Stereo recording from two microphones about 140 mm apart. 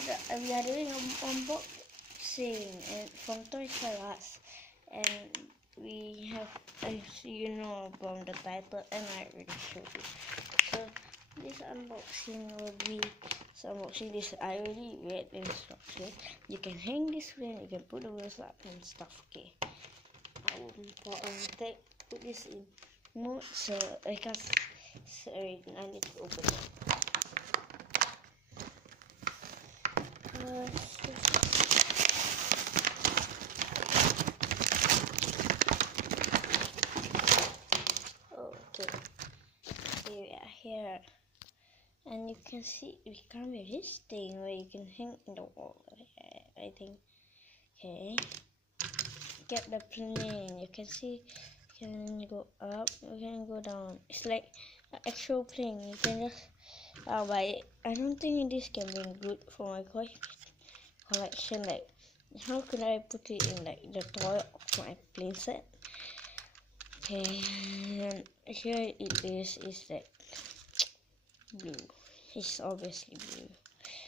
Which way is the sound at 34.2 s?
70° right (ahead or behind).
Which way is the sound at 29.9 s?
80° right.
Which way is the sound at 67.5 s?
10° left (ahead or behind).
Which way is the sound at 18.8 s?
5° right (ahead or behind).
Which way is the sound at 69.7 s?
5° left (ahead or behind).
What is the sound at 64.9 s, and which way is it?
Typing, 5° left (ahead or behind).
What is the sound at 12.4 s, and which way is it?
Speech, 20° right (ahead or behind).